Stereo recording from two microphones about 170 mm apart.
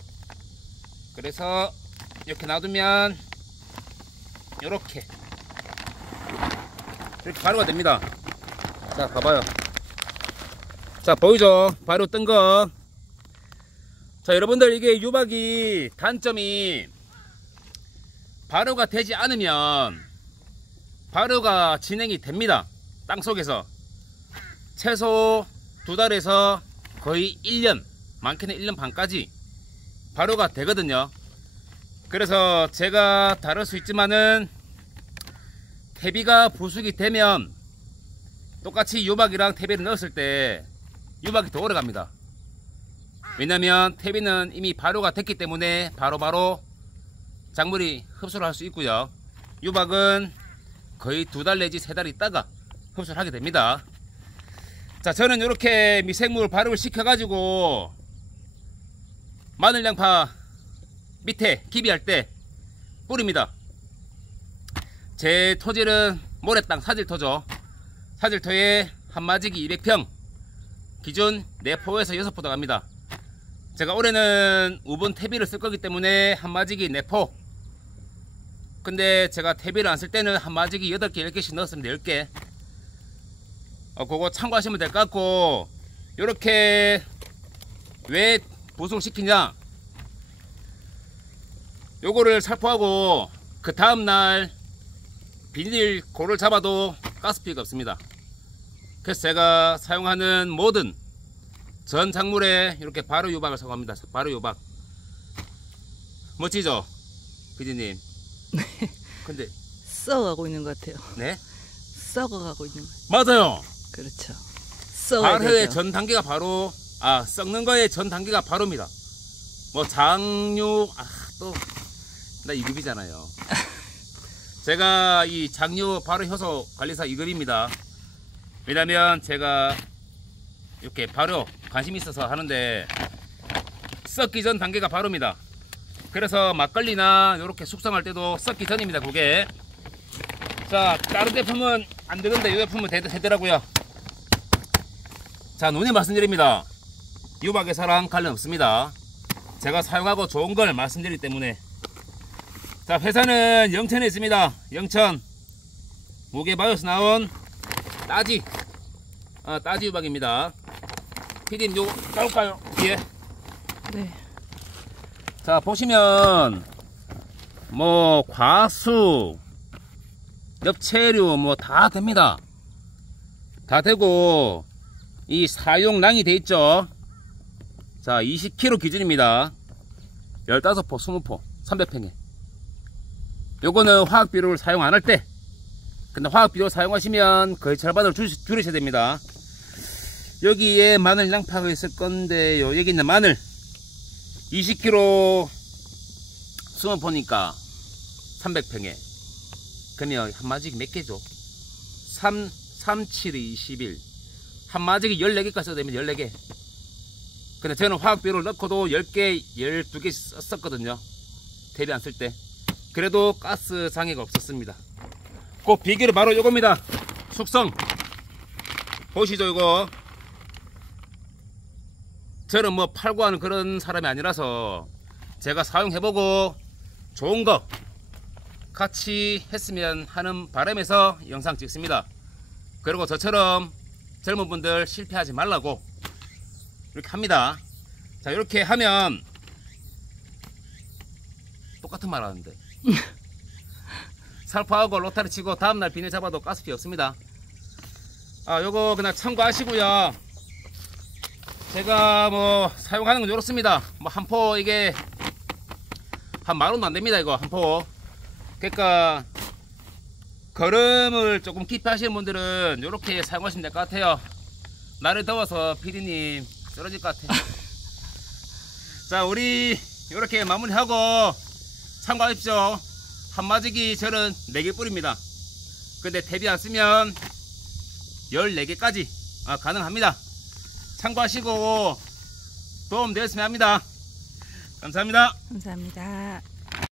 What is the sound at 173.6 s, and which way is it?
Speech, 25° left (ahead or behind).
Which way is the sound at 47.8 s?
Centre (ahead or behind).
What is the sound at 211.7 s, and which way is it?
Cricket, centre (ahead or behind).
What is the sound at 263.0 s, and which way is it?
Speech, 5° right (ahead or behind).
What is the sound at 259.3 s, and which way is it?
Walk, 20° right (ahead or behind).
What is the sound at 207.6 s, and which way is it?
Speech, 5° left (ahead or behind).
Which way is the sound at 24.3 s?
5° right (ahead or behind).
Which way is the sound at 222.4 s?
Centre (ahead or behind).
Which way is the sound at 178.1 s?
20° left (ahead or behind).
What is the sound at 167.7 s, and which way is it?
Speech, 10° left (ahead or behind).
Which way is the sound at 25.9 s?
5° right (ahead or behind).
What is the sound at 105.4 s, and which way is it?
Cricket, 5° left (ahead or behind).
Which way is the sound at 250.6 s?
Centre (ahead or behind).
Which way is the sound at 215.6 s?
Centre (ahead or behind).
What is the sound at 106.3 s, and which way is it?
A man's voice, centre (ahead or behind).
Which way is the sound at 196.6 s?
10° left (ahead or behind).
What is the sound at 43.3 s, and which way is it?
Speech, centre (ahead or behind).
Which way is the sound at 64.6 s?
Centre (ahead or behind).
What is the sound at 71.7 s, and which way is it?
Speech, centre (ahead or behind).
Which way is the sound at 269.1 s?
Centre (ahead or behind).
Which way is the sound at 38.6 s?
5° right (ahead or behind).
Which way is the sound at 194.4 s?
10° left (ahead or behind).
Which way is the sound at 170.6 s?
20° left (ahead or behind).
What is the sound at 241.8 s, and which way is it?
Speech, centre (ahead or behind).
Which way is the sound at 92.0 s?
Centre (ahead or behind).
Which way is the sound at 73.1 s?
10° left (ahead or behind).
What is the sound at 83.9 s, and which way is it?
Speech, centre (ahead or behind).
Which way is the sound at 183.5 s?
20° left (ahead or behind).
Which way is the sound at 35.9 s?
10° right (ahead or behind).